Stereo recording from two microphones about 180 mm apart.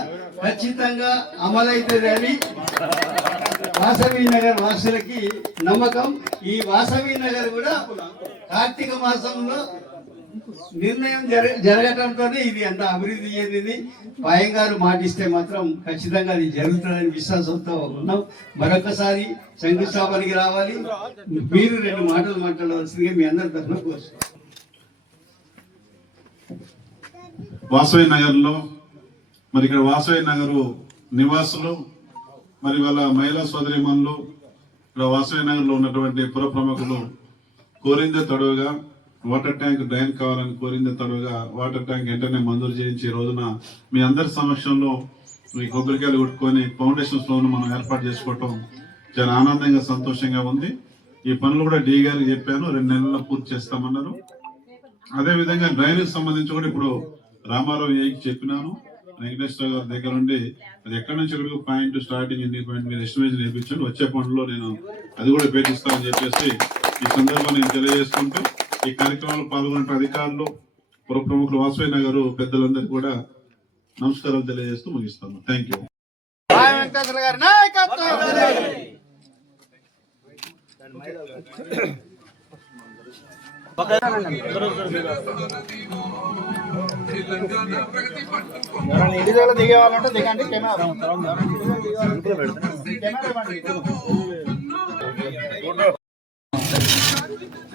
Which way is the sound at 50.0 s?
30° left (ahead or behind).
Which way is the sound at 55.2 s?
35° left (ahead or behind).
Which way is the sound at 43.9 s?
35° left (ahead or behind).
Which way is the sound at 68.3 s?
30° left (ahead or behind).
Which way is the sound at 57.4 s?
35° left (ahead or behind).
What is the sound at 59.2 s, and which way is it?
A man's voice, 40° left (ahead or behind).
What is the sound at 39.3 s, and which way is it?
Speech, 35° left (ahead or behind).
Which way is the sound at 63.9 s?
40° left (ahead or behind).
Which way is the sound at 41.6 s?
35° left (ahead or behind).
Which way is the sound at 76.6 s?
10° left (ahead or behind).